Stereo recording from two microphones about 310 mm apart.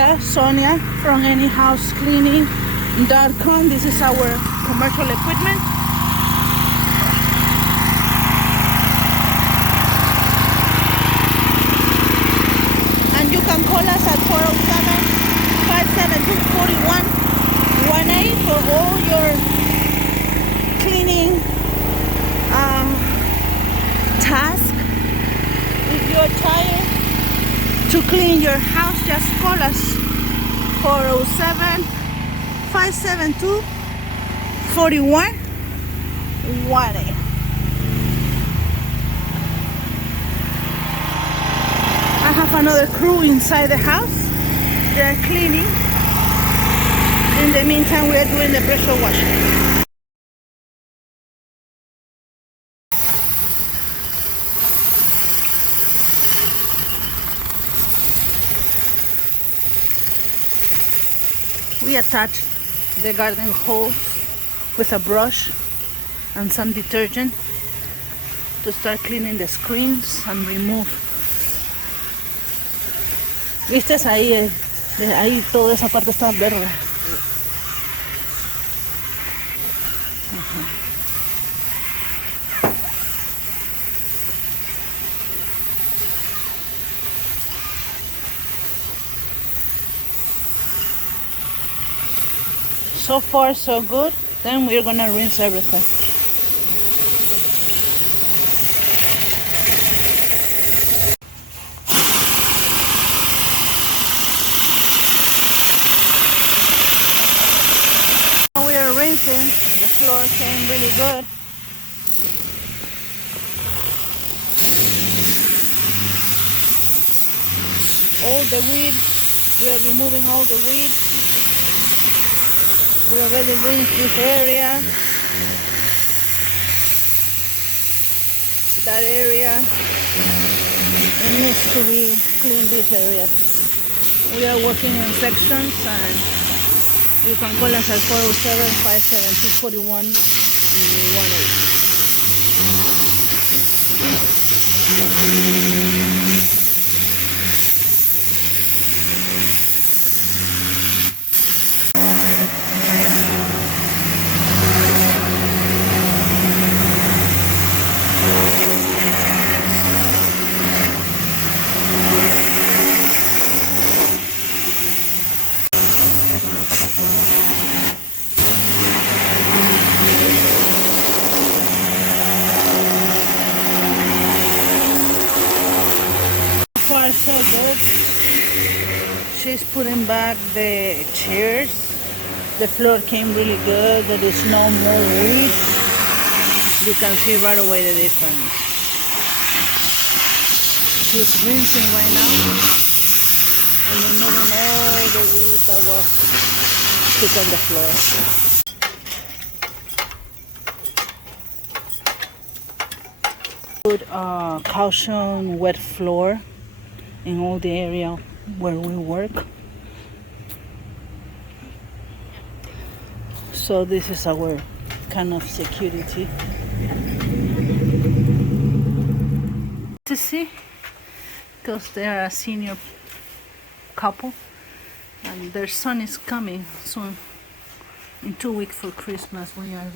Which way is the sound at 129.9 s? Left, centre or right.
Right.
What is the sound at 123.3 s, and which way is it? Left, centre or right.
Speech, centre.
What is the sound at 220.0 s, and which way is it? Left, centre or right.
A woman's voice, centre.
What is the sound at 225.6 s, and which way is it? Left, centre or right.
Speech, centre.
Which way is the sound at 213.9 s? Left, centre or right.
Centre.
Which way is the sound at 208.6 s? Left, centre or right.
Right.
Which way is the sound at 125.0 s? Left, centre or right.
Right.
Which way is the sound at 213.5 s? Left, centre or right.
Centre.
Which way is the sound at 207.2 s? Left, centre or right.
Centre.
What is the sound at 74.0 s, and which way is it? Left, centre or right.
Speech, centre.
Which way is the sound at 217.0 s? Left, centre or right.
Right.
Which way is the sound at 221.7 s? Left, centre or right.
Centre.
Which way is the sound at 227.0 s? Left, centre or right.
Centre.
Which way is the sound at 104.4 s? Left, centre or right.
Centre.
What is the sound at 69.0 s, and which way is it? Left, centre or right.
Speech, centre.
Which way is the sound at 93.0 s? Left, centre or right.
Centre.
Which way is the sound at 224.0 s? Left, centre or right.
Centre.